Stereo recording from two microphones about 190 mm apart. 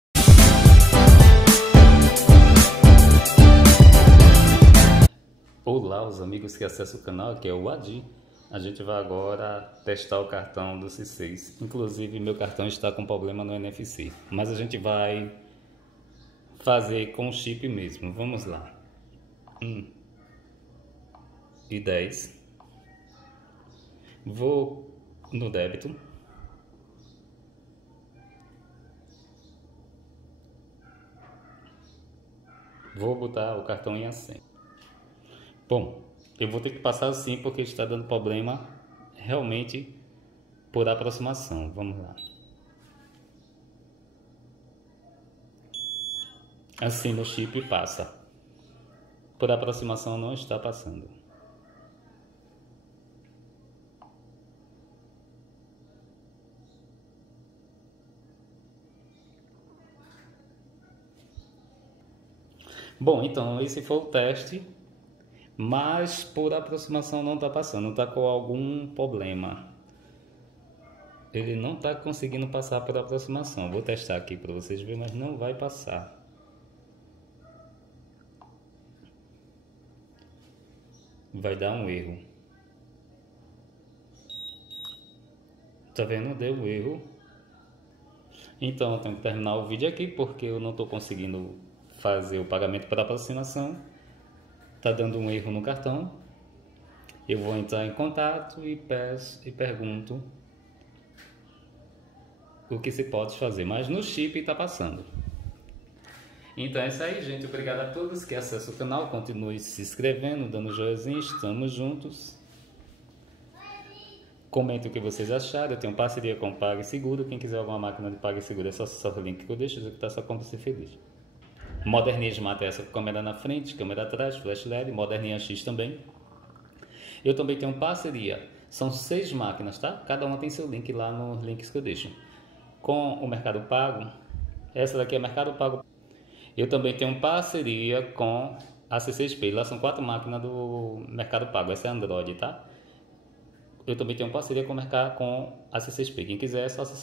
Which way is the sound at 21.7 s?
55° right (ahead or behind).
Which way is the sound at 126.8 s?
35° right (ahead or behind).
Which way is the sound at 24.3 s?
55° right (ahead or behind).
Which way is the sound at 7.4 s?
30° right (ahead or behind).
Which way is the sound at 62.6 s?
25° right (ahead or behind).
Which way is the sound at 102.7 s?
40° right (ahead or behind).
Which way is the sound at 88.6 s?
35° right (ahead or behind).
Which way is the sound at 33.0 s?
30° right (ahead or behind).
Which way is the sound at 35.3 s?
35° right (ahead or behind).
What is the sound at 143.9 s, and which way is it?
Speech, 25° right (ahead or behind).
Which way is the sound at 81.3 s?
50° right (ahead or behind).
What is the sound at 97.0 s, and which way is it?
Speech, 35° right (ahead or behind).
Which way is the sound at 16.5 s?
25° right (ahead or behind).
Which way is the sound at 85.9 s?
50° right (ahead or behind).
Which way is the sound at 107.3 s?
15° right (ahead or behind).